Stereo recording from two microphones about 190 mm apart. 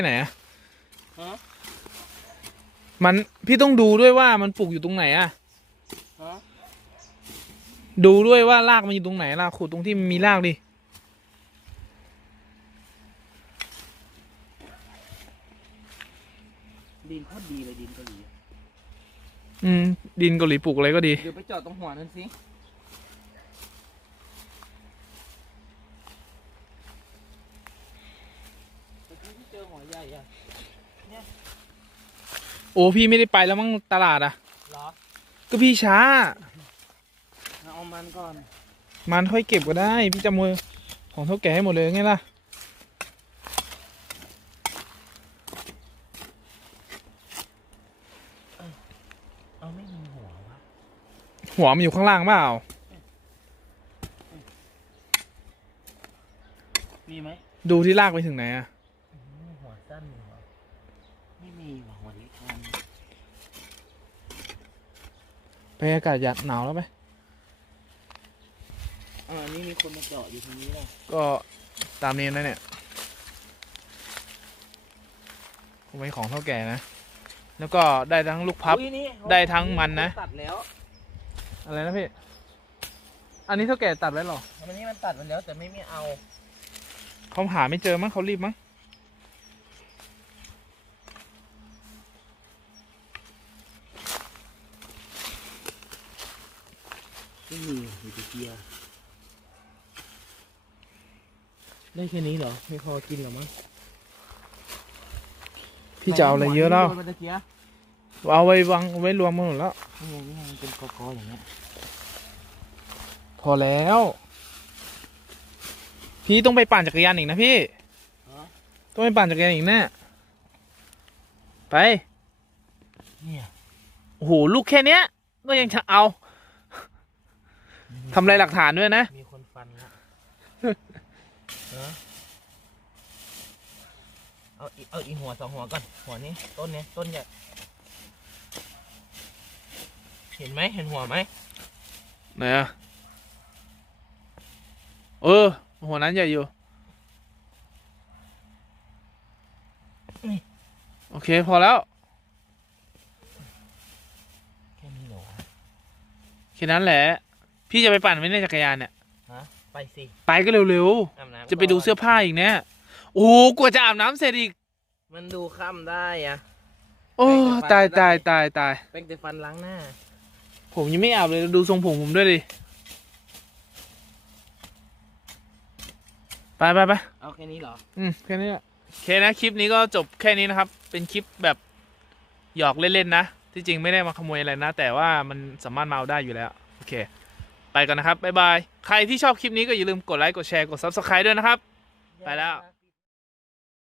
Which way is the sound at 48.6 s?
Centre (ahead or behind).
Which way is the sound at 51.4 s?
15° right (ahead or behind).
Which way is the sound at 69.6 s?
50° right (ahead or behind).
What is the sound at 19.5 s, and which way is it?
Speech, 15° right (ahead or behind).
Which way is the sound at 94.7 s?
Centre (ahead or behind).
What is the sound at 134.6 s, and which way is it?
Speech, centre (ahead or behind).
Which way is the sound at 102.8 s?
50° right (ahead or behind).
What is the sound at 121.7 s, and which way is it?
Speech, 5° right (ahead or behind).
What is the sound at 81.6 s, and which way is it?
Speech, 5° right (ahead or behind).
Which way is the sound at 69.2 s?
50° right (ahead or behind).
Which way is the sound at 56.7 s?
Centre (ahead or behind).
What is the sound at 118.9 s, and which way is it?
Speech, 20° right (ahead or behind).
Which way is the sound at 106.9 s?
20° left (ahead or behind).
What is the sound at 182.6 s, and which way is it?
Speech, centre (ahead or behind).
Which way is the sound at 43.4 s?
10° right (ahead or behind).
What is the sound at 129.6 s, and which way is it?
Speech, 5° right (ahead or behind).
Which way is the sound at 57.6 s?
20° right (ahead or behind).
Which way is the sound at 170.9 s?
10° right (ahead or behind).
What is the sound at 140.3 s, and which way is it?
Speech, centre (ahead or behind).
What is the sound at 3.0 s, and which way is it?
A man's voice, 15° right (ahead or behind).